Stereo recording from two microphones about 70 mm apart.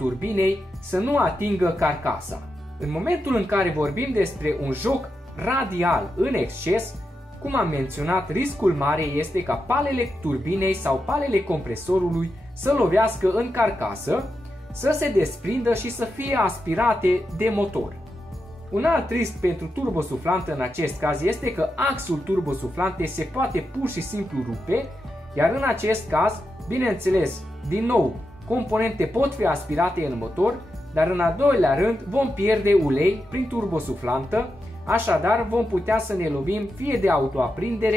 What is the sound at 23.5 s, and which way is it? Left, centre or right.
Speech, right.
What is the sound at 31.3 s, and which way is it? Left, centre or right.
Speech, right.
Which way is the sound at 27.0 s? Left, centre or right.
Right.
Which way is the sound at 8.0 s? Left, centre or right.
Centre.